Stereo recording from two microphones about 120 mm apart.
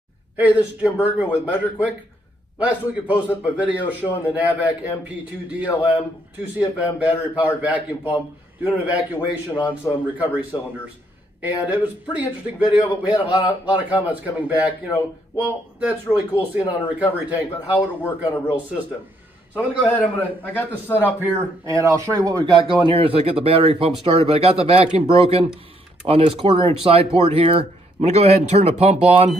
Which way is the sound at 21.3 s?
25° right (ahead or behind).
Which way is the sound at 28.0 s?
65° right (ahead or behind).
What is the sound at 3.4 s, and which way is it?
A man's voice, 10° right (ahead or behind).